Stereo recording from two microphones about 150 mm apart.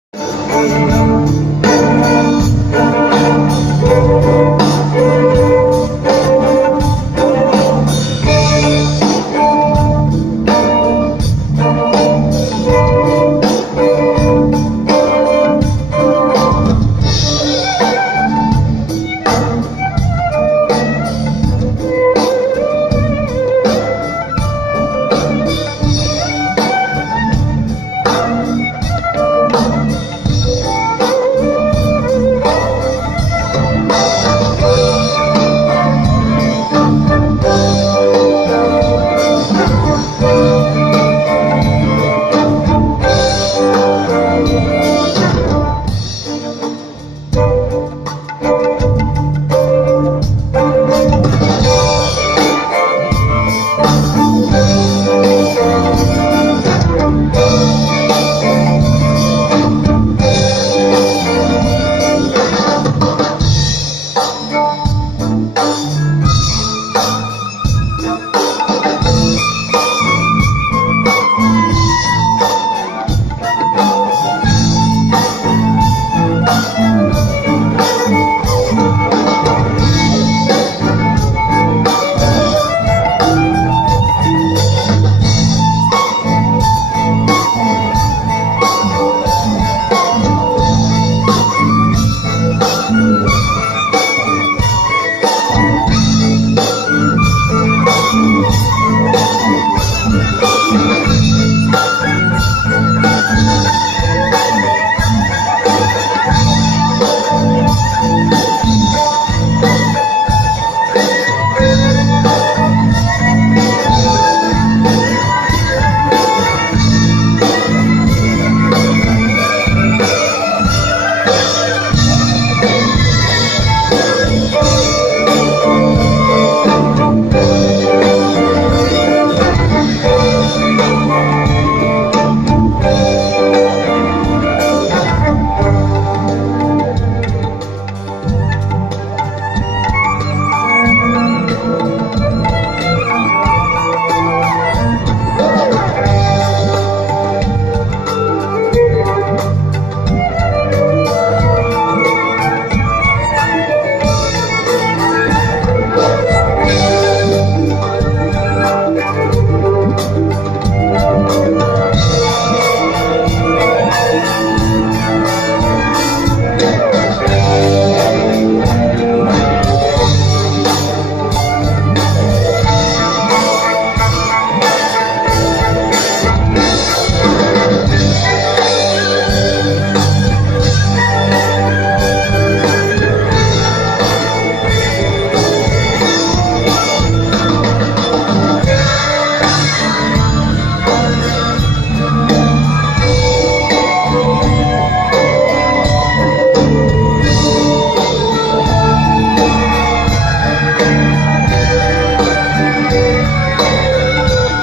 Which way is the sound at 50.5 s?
20° left (ahead or behind).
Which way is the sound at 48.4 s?
20° left (ahead or behind).